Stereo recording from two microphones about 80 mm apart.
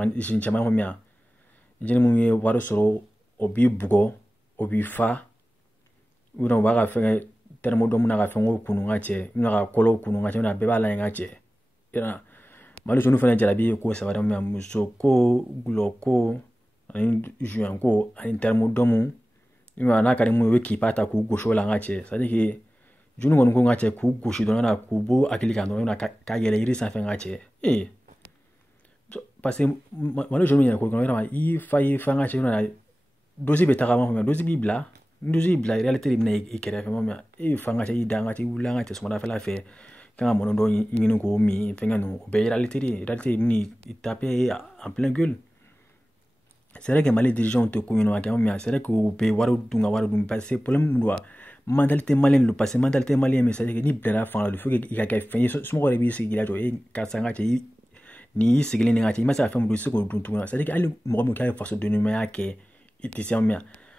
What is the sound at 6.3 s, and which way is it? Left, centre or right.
Speech, left.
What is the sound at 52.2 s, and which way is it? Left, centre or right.
Speech, centre.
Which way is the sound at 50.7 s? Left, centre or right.
Left.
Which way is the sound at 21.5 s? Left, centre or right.
Centre.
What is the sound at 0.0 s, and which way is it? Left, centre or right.
Speech, centre.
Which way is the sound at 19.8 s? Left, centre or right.
Centre.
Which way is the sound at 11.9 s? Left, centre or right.
Left.